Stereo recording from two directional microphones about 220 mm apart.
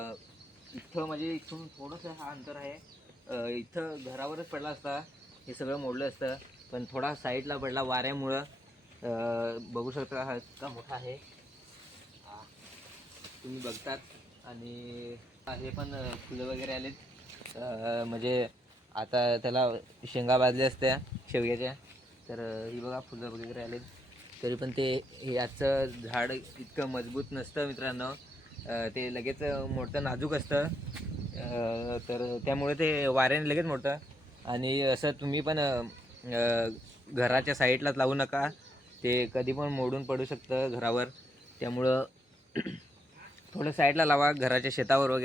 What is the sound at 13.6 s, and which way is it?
Speech, 15° right (ahead or behind).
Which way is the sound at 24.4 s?
20° right (ahead or behind).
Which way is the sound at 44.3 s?
10° right (ahead or behind).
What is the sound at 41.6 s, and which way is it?
Speech, 15° left (ahead or behind).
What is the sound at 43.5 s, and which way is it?
Speech, 10° left (ahead or behind).